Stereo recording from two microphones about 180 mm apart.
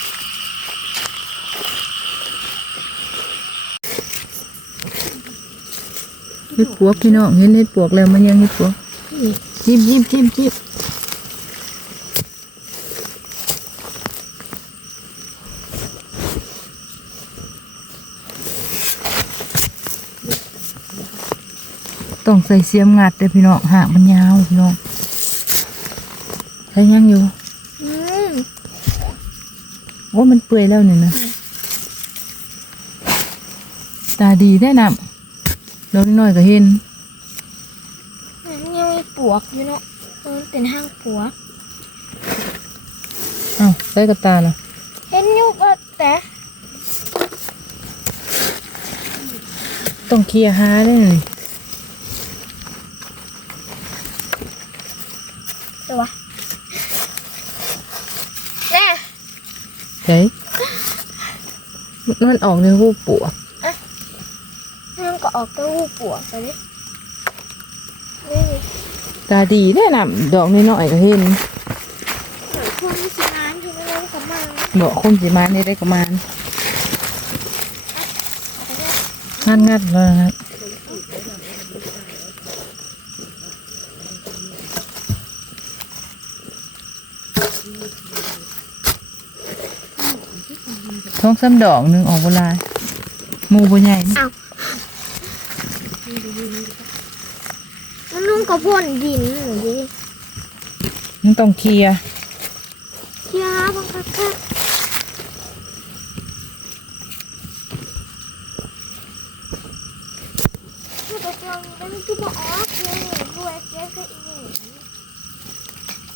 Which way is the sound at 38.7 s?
70° left (ahead or behind).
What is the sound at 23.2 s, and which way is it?
Speech, 10° left (ahead or behind).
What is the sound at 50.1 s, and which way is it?
Speech, 25° left (ahead or behind).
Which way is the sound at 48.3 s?
75° left (ahead or behind).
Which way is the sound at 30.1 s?
20° left (ahead or behind).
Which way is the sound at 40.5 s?
75° left (ahead or behind).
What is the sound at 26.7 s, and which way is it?
Speech, 20° left (ahead or behind).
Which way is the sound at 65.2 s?
20° left (ahead or behind).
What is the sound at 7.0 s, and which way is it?
Speech, 20° left (ahead or behind).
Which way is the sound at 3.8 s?
55° left (ahead or behind).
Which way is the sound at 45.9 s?
70° left (ahead or behind).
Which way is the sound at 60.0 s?
30° left (ahead or behind).